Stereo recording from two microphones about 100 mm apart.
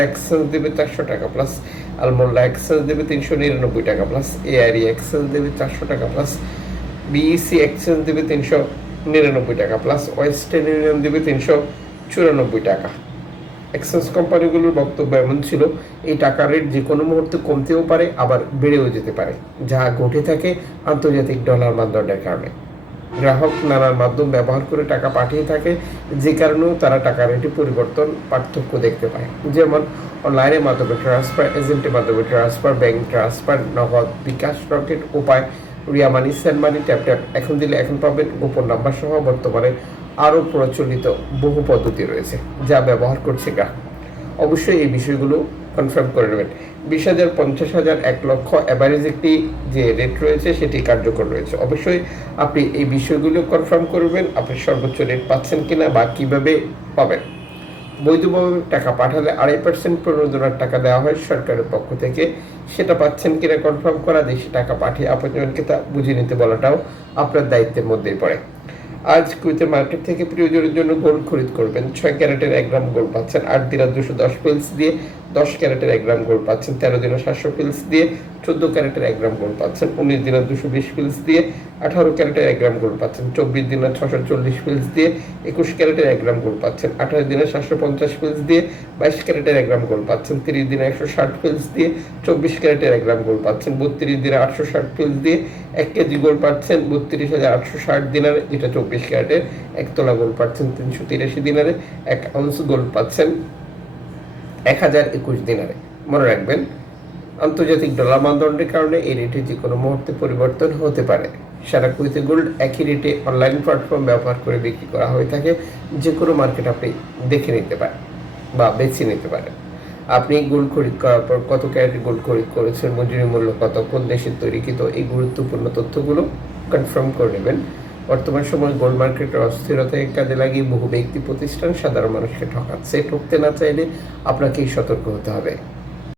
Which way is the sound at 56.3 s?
20° right (ahead or behind).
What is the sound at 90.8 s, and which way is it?
A man's voice, 10° right (ahead or behind).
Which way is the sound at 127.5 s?
15° right (ahead or behind).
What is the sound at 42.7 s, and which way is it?
A man's voice, 15° right (ahead or behind).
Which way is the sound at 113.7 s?
15° right (ahead or behind).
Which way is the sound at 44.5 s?
20° right (ahead or behind).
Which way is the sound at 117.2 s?
10° right (ahead or behind).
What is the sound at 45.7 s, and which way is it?
Speech, 15° right (ahead or behind).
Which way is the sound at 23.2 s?
20° right (ahead or behind).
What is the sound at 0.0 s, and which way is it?
A man's voice, 15° right (ahead or behind).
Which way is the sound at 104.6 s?
5° right (ahead or behind).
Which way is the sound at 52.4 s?
20° right (ahead or behind).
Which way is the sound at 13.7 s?
10° right (ahead or behind).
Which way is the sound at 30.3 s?
20° right (ahead or behind).